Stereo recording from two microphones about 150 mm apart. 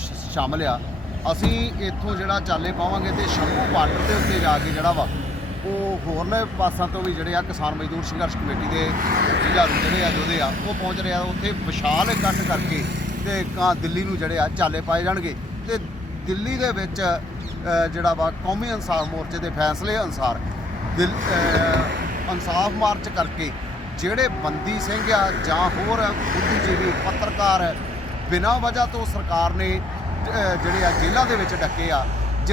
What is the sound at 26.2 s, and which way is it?
Speech, 65° right (ahead or behind).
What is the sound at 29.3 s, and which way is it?
Speech, 20° right (ahead or behind).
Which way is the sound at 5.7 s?
15° right (ahead or behind).